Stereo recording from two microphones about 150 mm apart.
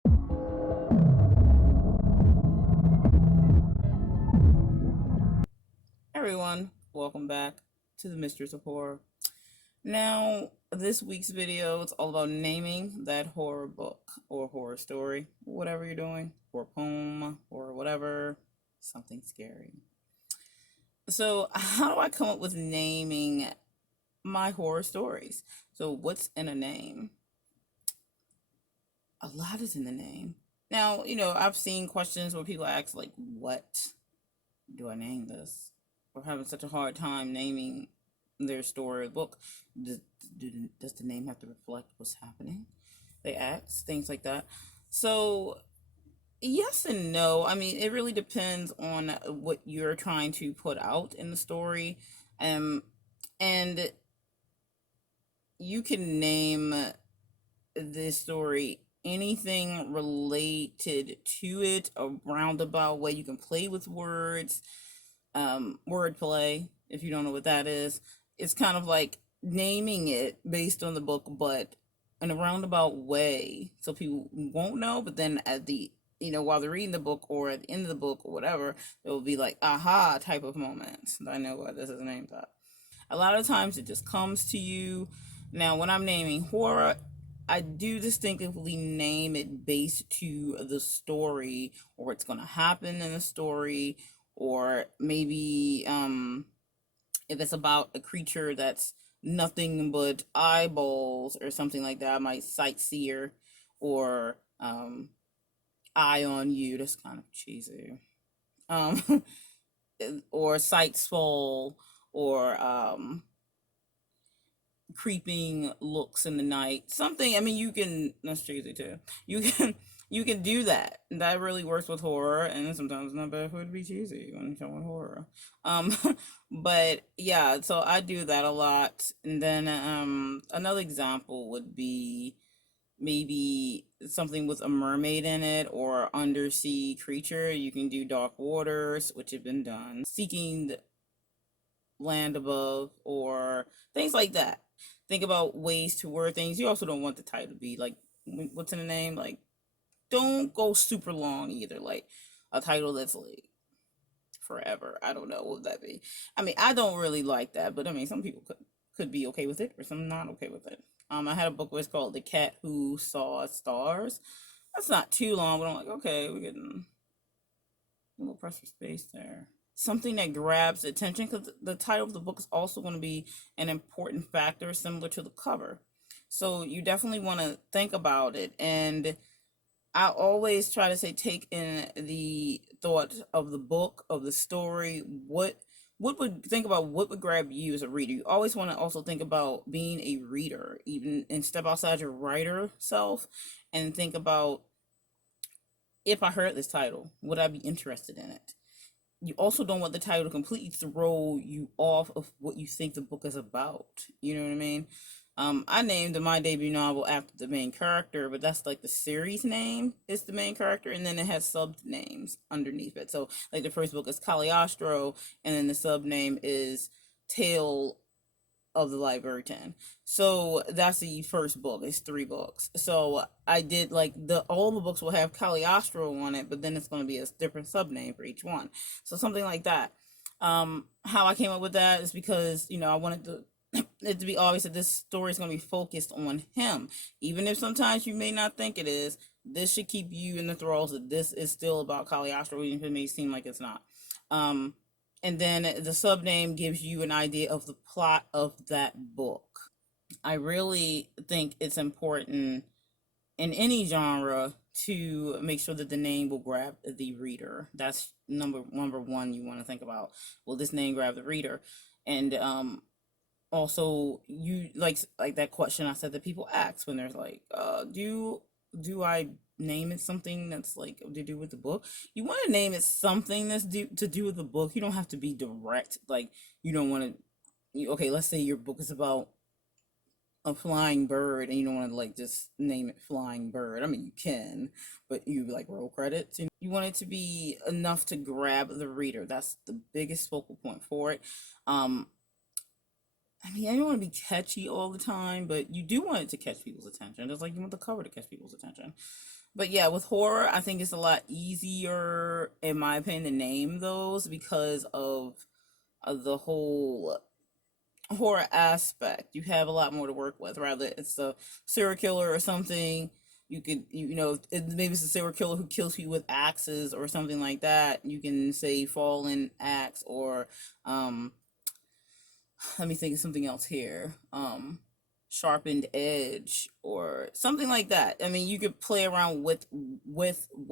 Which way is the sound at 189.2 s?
15° right (ahead or behind).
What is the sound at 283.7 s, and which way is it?
Speech, 15° right (ahead or behind).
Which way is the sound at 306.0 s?
25° right (ahead or behind).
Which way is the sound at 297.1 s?
15° right (ahead or behind).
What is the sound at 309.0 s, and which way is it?
Speech, 15° right (ahead or behind).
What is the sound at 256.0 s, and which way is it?
Speech, 20° right (ahead or behind).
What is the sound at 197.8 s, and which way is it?
Speech, 15° right (ahead or behind).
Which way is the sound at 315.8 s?
20° right (ahead or behind).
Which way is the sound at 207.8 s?
15° right (ahead or behind).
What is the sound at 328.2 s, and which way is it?
Speech, 15° right (ahead or behind).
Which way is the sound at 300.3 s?
10° right (ahead or behind).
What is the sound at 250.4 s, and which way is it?
Speech, 20° right (ahead or behind).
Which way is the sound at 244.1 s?
20° right (ahead or behind).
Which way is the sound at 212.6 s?
15° right (ahead or behind).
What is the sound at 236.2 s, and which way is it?
Speech, 15° right (ahead or behind).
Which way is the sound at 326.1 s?
15° right (ahead or behind).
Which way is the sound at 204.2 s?
15° right (ahead or behind).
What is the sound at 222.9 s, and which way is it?
Speech, 15° right (ahead or behind).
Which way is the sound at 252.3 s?
20° right (ahead or behind).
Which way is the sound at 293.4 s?
20° right (ahead or behind).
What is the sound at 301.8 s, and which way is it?
Speech, 15° right (ahead or behind).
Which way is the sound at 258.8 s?
20° right (ahead or behind).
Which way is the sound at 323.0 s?
10° right (ahead or behind).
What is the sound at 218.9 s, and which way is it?
Speech, 15° right (ahead or behind).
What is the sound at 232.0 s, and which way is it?
Speech, 15° right (ahead or behind).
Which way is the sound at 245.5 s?
20° right (ahead or behind).